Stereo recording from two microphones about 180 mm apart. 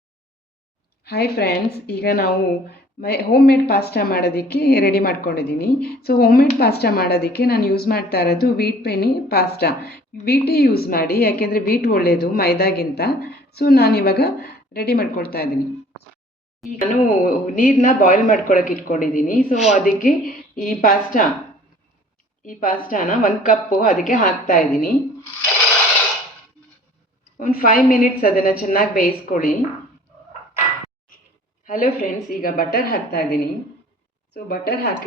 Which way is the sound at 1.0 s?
65° left (ahead or behind).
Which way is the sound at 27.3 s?
50° left (ahead or behind).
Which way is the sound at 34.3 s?
55° left (ahead or behind).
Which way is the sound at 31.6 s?
50° left (ahead or behind).